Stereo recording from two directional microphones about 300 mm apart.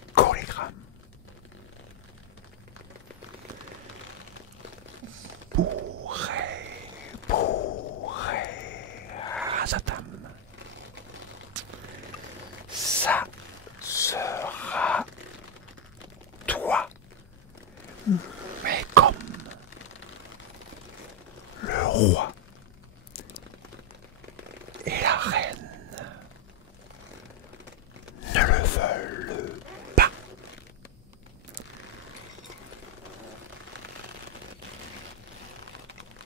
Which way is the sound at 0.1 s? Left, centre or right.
Left.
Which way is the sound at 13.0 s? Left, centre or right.
Centre.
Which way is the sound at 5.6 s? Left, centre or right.
Right.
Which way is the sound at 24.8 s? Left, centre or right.
Right.